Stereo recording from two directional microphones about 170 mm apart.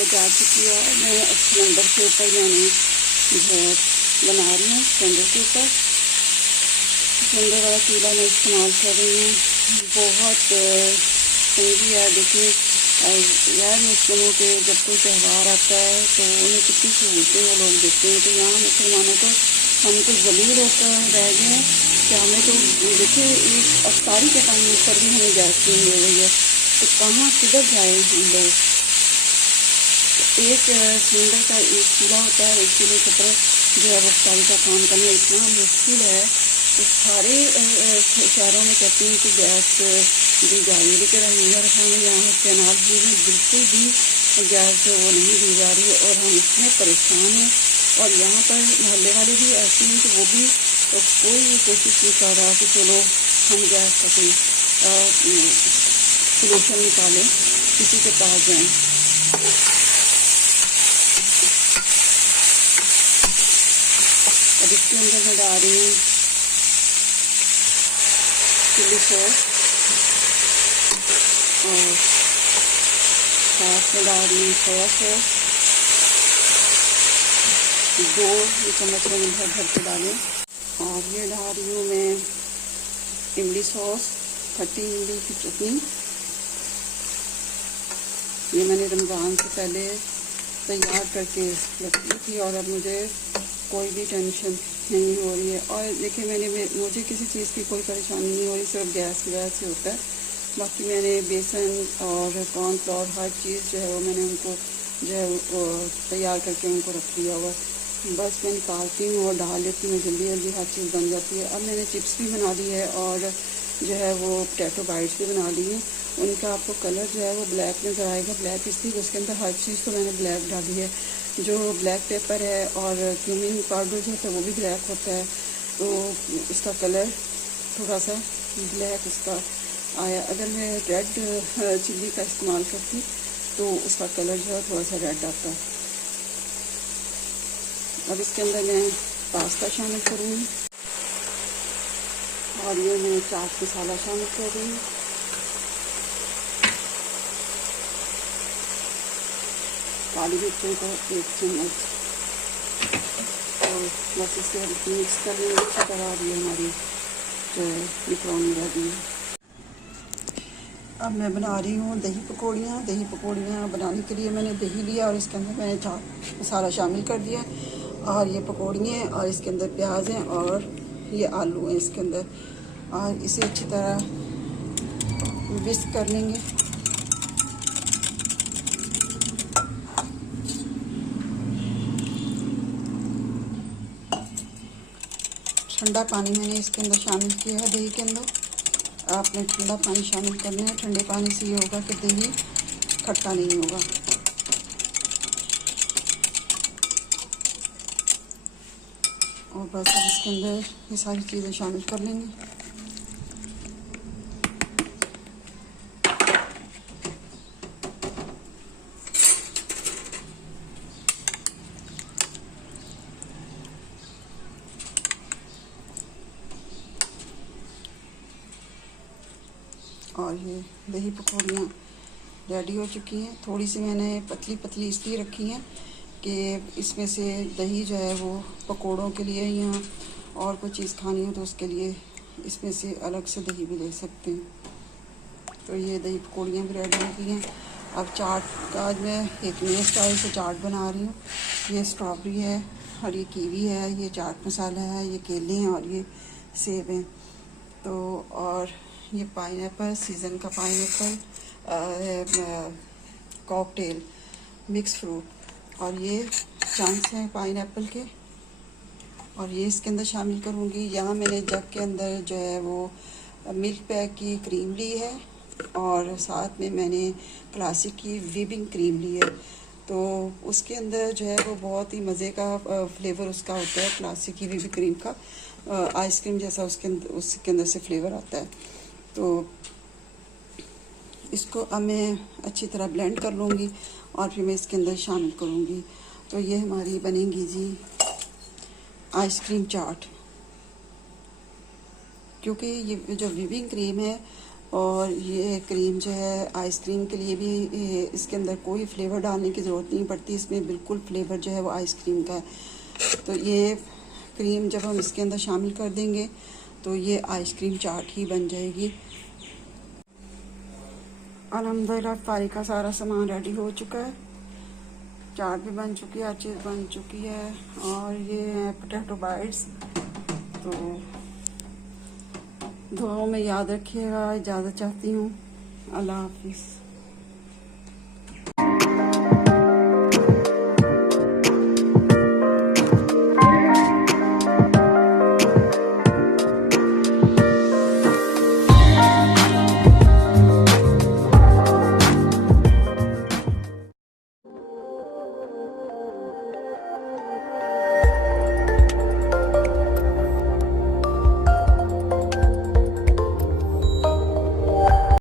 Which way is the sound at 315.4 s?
5° right (ahead or behind).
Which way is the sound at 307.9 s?
5° left (ahead or behind).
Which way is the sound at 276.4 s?
10° right (ahead or behind).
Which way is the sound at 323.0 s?
5° right (ahead or behind).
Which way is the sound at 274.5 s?
5° left (ahead or behind).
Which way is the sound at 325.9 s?
5° right (ahead or behind).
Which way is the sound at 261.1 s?
Centre (ahead or behind).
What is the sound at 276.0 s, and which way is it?
Speech, 10° left (ahead or behind).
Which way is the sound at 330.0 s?
Centre (ahead or behind).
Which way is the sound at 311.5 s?
10° right (ahead or behind).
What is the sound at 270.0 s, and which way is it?
Speech, 5° right (ahead or behind).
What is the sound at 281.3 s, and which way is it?
Speech, 5° right (ahead or behind).